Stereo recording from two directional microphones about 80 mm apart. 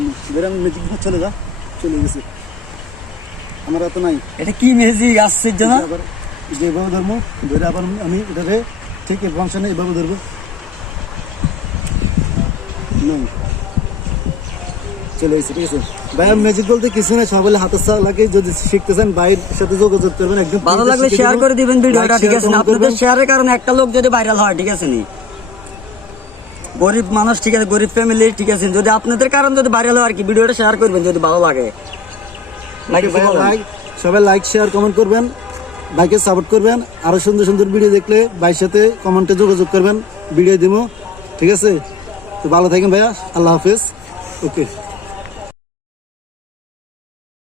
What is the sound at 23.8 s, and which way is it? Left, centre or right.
A man's voice, right.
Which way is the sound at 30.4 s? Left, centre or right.
Right.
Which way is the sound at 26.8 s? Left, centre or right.
Right.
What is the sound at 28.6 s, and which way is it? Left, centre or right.
A man's voice, right.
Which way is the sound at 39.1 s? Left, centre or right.
Right.